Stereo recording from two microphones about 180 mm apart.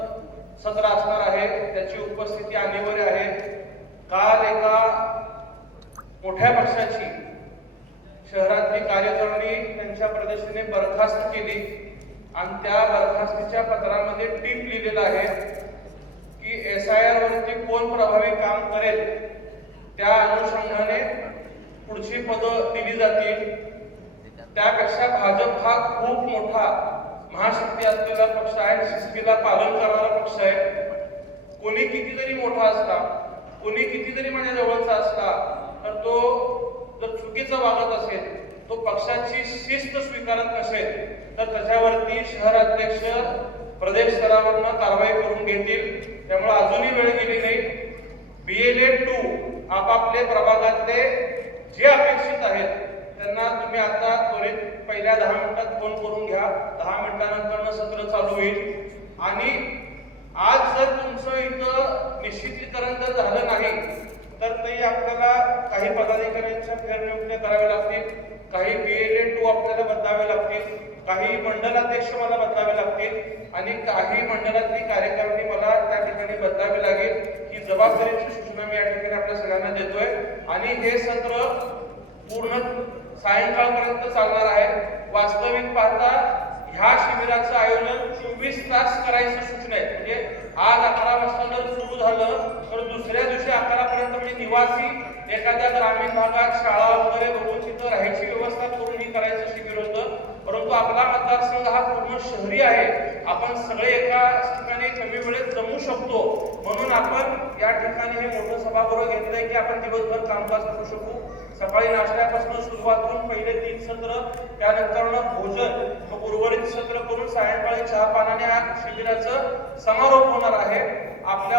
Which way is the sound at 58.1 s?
35° left (ahead or behind).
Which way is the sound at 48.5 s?
35° left (ahead or behind).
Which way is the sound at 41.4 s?
35° left (ahead or behind).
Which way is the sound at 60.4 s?
35° left (ahead or behind).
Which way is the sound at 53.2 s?
35° left (ahead or behind).